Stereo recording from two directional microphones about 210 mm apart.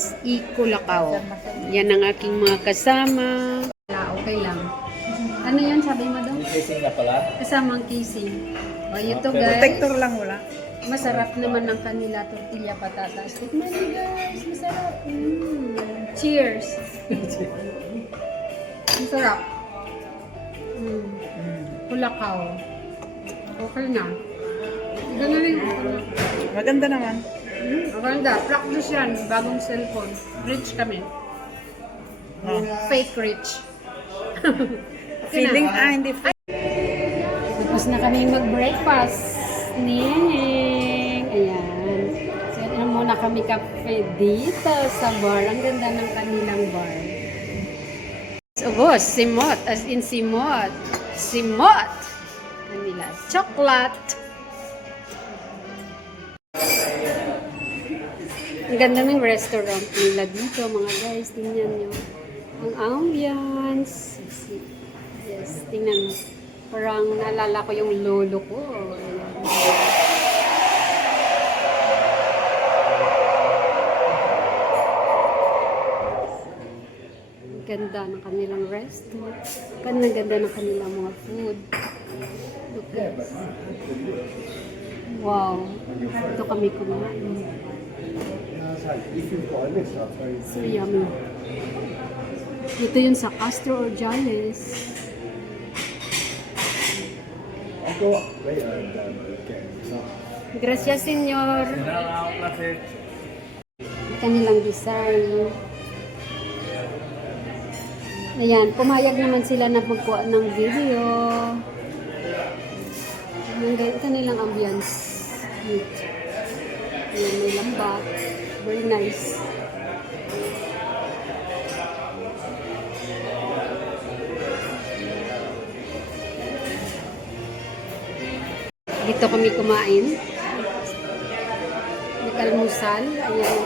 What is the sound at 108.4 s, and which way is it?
A woman's voice, 20° right (ahead or behind).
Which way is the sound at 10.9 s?
15° right (ahead or behind).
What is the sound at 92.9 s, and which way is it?
A woman's voice, 15° left (ahead or behind).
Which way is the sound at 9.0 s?
15° right (ahead or behind).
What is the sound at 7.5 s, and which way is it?
A woman's voice, 10° right (ahead or behind).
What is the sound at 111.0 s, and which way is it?
A woman's voice, 20° right (ahead or behind).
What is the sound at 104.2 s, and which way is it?
A woman's voice, 15° right (ahead or behind).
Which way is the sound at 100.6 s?
5° left (ahead or behind).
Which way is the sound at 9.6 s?
Centre (ahead or behind).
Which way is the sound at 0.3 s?
10° right (ahead or behind).